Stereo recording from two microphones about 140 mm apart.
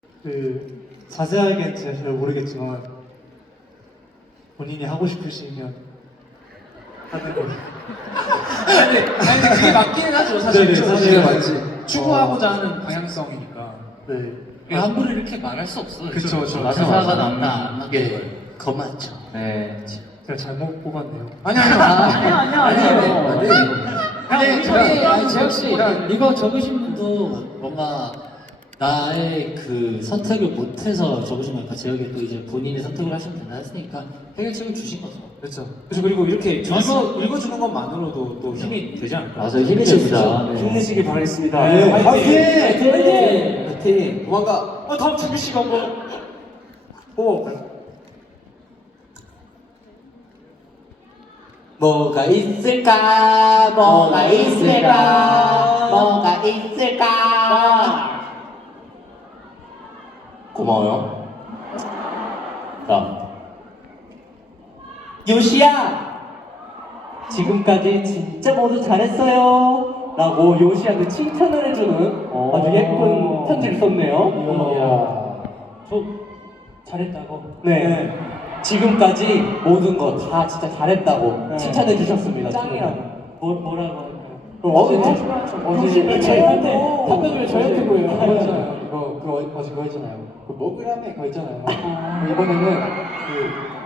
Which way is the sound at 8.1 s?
30° left (ahead or behind).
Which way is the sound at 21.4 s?
35° left (ahead or behind).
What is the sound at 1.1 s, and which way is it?
A man's voice, 25° left (ahead or behind).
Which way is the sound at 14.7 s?
35° left (ahead or behind).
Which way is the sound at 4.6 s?
30° left (ahead or behind).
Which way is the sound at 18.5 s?
35° left (ahead or behind).